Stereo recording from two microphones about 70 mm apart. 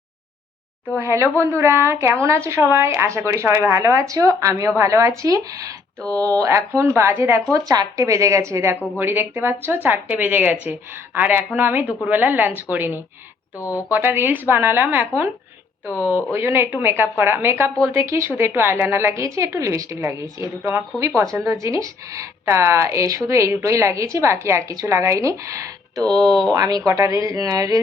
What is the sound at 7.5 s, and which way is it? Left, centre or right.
A woman's voice, right.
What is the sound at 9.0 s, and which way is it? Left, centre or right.
Speech, right.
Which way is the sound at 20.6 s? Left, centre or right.
Right.